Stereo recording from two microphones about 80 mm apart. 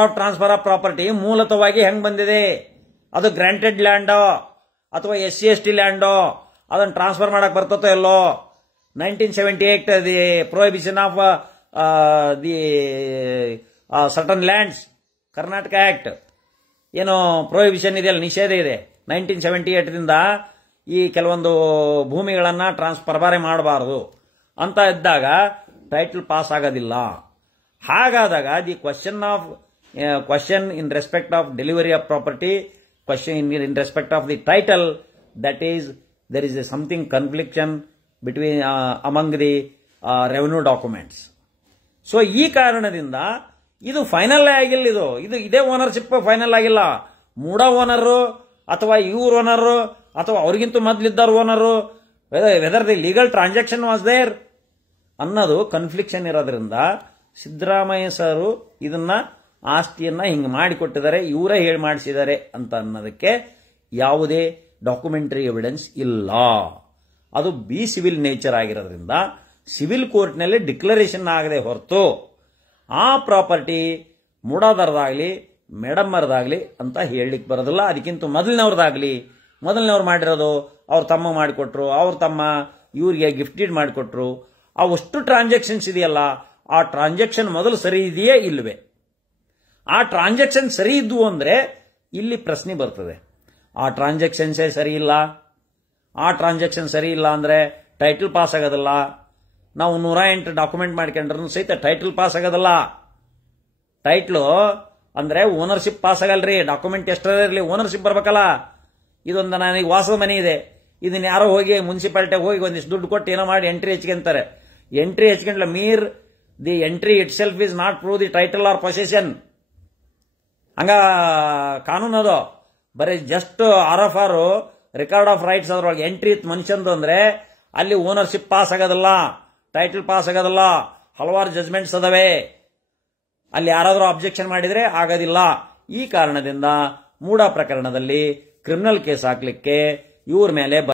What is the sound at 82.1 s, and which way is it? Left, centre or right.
A man's voice, right.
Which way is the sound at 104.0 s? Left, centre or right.
Right.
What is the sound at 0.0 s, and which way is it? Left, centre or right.
A man's voice, right.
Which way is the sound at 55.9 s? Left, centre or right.
Right.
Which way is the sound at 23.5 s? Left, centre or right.
Right.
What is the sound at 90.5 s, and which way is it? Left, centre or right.
A man's voice, right.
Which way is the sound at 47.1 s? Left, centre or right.
Right.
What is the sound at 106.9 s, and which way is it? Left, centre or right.
Speech, right.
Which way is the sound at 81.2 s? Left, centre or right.
Right.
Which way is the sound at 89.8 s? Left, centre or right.
Right.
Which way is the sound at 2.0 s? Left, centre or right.
Right.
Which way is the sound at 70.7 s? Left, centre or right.
Right.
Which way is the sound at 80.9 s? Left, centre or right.
Right.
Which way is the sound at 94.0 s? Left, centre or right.
Right.